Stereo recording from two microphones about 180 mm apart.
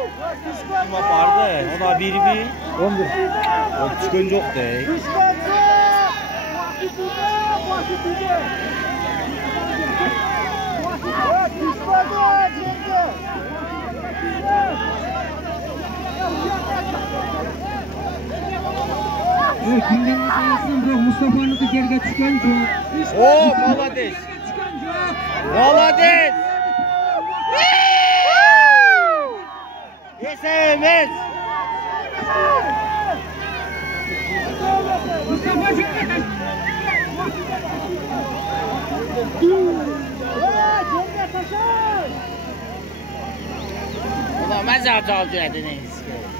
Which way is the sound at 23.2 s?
60° left (ahead or behind).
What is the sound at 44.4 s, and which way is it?
Speech, 60° left (ahead or behind).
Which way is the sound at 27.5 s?
50° left (ahead or behind).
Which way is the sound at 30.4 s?
45° left (ahead or behind).